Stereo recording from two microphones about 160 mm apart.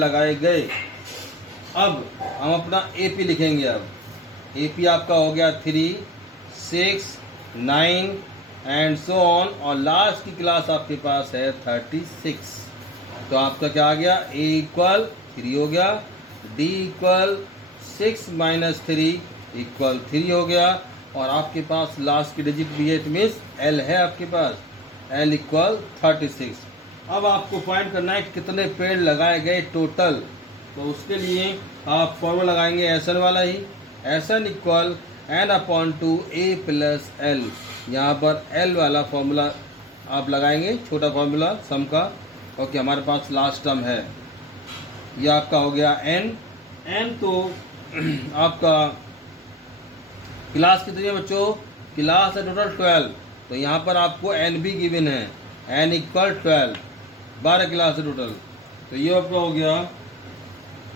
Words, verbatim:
लगाए गए। अब हम अपना एपी लिखेंगे। अब एपी आपका हो गया three, six, nine and so on, और लास्ट की क्लास आपके पास है थर्टी सिक्स। तो आपका क्या आ गया, ए इक्वल थ्री हो गया, D equal six minus three equal three हो गया, और आपके पास लास्ट की डिजिट भी है, इट मीन्स एल है आपके पास, एल इक्वल थर्टी सिक्स। अब आपको फाइंड करना है कितने पेड़ लगाए गए टोटल। तो उसके लिए आप फॉर्मूला लगाएंगे एस एन वाला ही, S N equal N upon two ए प्लस एल। यहाँ पर एल वाला फॉर्मूला आप लगाएंगे, छोटा फॉर्मूला सम का, ओके। हमारे पास लास्ट टर्म है, ये आपका हो गया एन। एन तो आपका क्लास कितनी है बच्चों, क्लास है टोटल ट्वेल्व, तो यहाँ पर आपको एन भी गिवन है, एन इक्वल ट्वेल्व, बारह क्लास है टोटल। तो ये आपका हो गया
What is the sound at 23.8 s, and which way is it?
A man's voice, 65° left (ahead or behind).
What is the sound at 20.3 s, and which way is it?
A man's voice, 65° left (ahead or behind).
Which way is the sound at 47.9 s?
75° left (ahead or behind).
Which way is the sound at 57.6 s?
40° left (ahead or behind).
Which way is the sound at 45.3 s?
65° left (ahead or behind).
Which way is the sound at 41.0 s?
60° left (ahead or behind).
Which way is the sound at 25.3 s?
60° left (ahead or behind).